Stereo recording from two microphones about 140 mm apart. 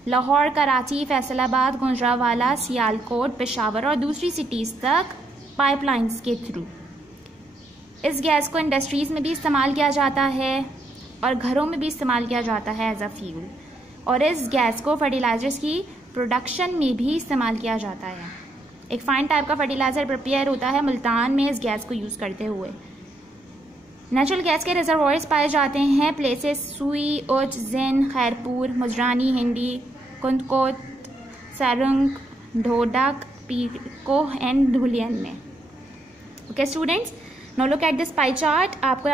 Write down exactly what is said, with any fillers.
लाहौर, कराची, फैसलाबाद, गुजरांवाला, सियालकोट, पेशावर और दूसरी सिटीज़ तक पाइपलाइंस के थ्रू। इस गैस को इंडस्ट्रीज़ में भी इस्तेमाल किया जाता है और घरों में भी इस्तेमाल किया जाता है एज अ फ्यूल, और इस गैस को फर्टिलाइज़र्स की प्रोडक्शन में भी इस्तेमाल किया जाता है। एक फाइन टाइप का फर्टिलाइज़र प्रिपेयर होता है मुल्तान में इस गैस को यूज़ करते हुए। नेचुरल गैस के रिजर्वॉयर्स पाए जाते हैं प्लेसेस सुई, उच, जिन, खैरपुर, मुजरानी, हिंडी, कुंदकोट, सारंग, ढोडक, पीको एंड धुलियन में। Okay students, now look at this pie chart. आपको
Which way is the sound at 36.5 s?
Centre (ahead or behind).